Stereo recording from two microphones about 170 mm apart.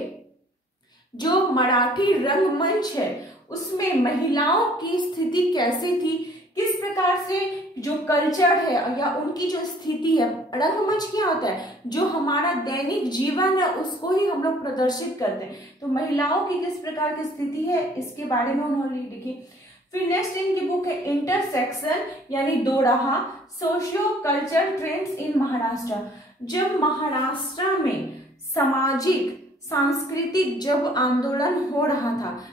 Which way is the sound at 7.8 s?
20° left (ahead or behind).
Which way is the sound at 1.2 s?
25° left (ahead or behind).